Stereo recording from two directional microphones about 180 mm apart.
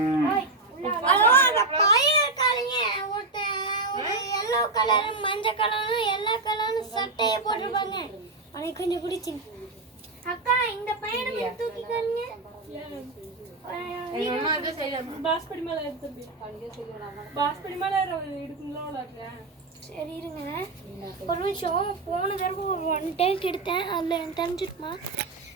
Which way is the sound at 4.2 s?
20° left (ahead or behind).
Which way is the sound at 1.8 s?
20° left (ahead or behind).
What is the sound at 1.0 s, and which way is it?
Children playing, 10° left (ahead or behind).